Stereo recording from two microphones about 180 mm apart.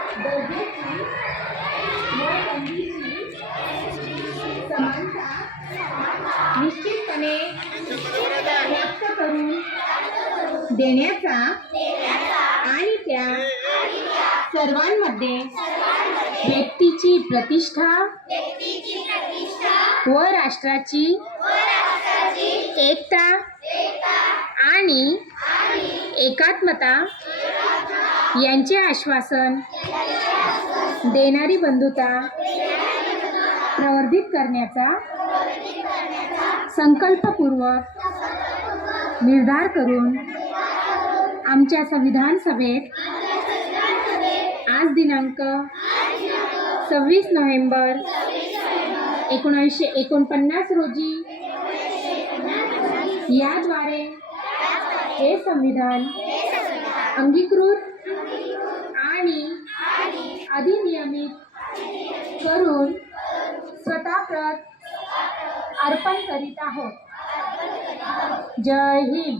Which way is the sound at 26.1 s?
55° left (ahead or behind).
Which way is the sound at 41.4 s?
30° right (ahead or behind).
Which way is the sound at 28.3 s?
60° left (ahead or behind).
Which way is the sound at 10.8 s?
65° left (ahead or behind).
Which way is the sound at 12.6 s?
50° left (ahead or behind).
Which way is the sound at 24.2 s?
55° left (ahead or behind).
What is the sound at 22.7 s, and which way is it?
Child singing, 40° left (ahead or behind).